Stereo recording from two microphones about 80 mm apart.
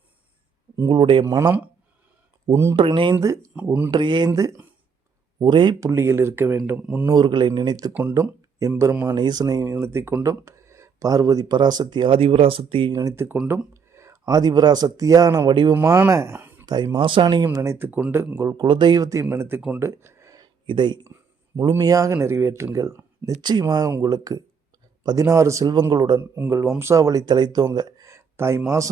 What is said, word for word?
உங்களுடைய மனம் ஒன்றிணைந்து ஒன்றியைந்து ஒரே புள்ளியில் இருக்க வேண்டும். முன்னோர்களை நினைத்து கொண்டும் எம்பெருமான் ஈசனை நினைத்து கொண்டும் பார்வதி பராசக்தி ஆதிபராசக்தியை நினைத்து கொண்டும் ஆதிபராசக்தியான வடிவமான தாய் மாசாணியும் நினைத்து கொண்டு உங்கள் குலதெய்வத்தையும் நினைத்து கொண்டு இதை முழுமையாக நிறைவேற்றுங்கள். நிச்சயமாக உங்களுக்கு பதினாறு செல்வங்களுடன் உங்கள் வம்சாவளி தலைத்தோங்க தாய் மாச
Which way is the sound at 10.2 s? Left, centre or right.
Right.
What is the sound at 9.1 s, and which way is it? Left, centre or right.
Speech, right.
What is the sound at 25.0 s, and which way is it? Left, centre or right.
A man's voice, right.